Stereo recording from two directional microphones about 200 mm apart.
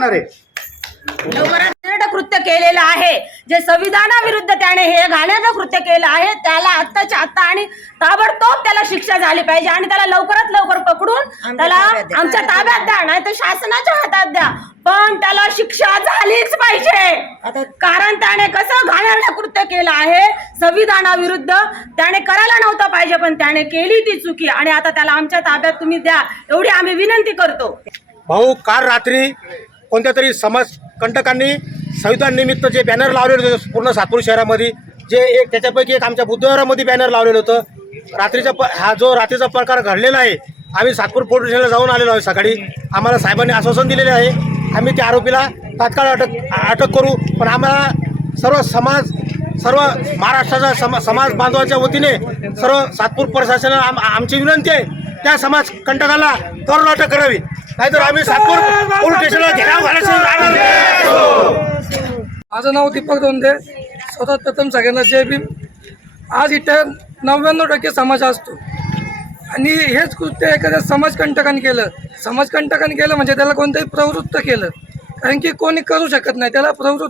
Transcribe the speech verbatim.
कृत्य केलेलं आहे, जे संविधानाविरुद्ध त्याने हे घाणेरडं कृत्य केलं आहे त्याला आत्ताच्या आत्ता आणि ताबडतोब त्याला शिक्षा झाली पाहिजे आणि त्याला लवकरात लवकर पकडून त्याला आमच्या ताब्यात द्या, नाही तर शासनाच्या हातात द्या, पण त्याला शिक्षा झालीच पाहिजे. कारण त्याने कसं घाणेरडं कृत्य केलं आहे संविधानाविरुद्ध, त्याने करायला नव्हतं पाहिजे पण त्याने केली ती चुकी आणि आता त्याला आमच्या ताब्यात तुम्ही द्या एवढी आम्ही विनंती करतो. भाऊ, काल रात्री कोणत्या तरी समाजकंटकांनी संविधान निमित्त जे बॅनर लावलेलं होतं पूर्ण सातपूर शहरामध्ये, जे एक त्याच्यापैकी एक आमच्या बुद्धविहारामध्ये बॅनर लावलेलं होतं. रात्रीचा प हा जो रात्रीचा प्रकार घडलेला आहे, आम्ही सातपूर पोलीस स्टेशनला जाऊन आलेलो आहे. सकाळी आम्हाला साहेबांनी आश्वासन दिलेले आहे आम्ही त्या आरोपीला तात्काळ अटक अटक करू, पण आम्हाला सर्व समाज सर्व महाराष्ट्राच्या समा समाज बांधवाच्या वतीने सर्व सातपूर प्रशासनाला आम आमची विनंती आहे त्या समाजकंटकाला त्वरित अटक करावी, नाहीतर आम्ही सातपूर पोलीस स्टेशनला घेराव घालायचं. माझं नाव दीपक दोंदे. स्वतः प्रथम सगळ्यांना जय भीम. आज इथं नव्याण्णव टक्के समाज असतो आणि हेच कृत्य एखाद्या समाजकंटकाने केलं समाजकंटकाने केलं म्हणजे त्याला कोणतंही प्रवृत्त केलं, कारण की कोणी करू शकत नाही, त्याला प्रवृत्त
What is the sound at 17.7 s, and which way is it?
A woman's voice, 10° right (ahead or behind).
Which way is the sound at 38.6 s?
10° right (ahead or behind).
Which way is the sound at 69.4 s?
10° right (ahead or behind).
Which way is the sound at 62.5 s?
5° right (ahead or behind).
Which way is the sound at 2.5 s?
5° right (ahead or behind).